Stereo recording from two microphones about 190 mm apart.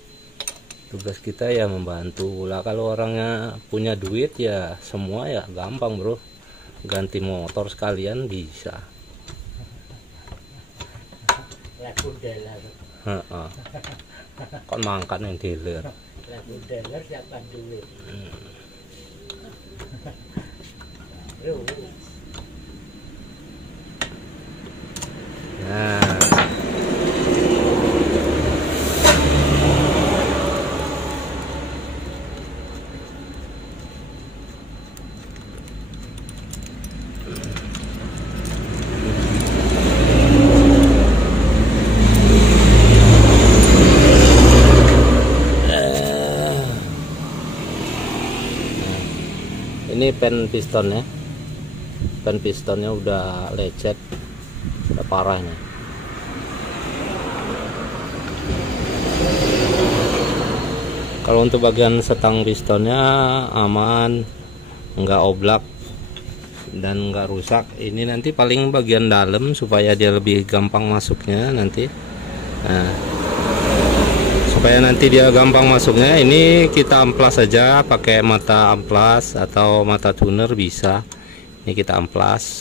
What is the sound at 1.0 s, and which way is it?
Speech, 10° right (ahead or behind).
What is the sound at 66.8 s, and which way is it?
A man's voice, 35° left (ahead or behind).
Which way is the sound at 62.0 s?
30° left (ahead or behind).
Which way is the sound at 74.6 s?
55° left (ahead or behind).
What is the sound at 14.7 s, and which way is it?
Speech, 5° right (ahead or behind).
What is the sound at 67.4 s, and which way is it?
Speech, 45° left (ahead or behind).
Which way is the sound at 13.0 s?
5° right (ahead or behind).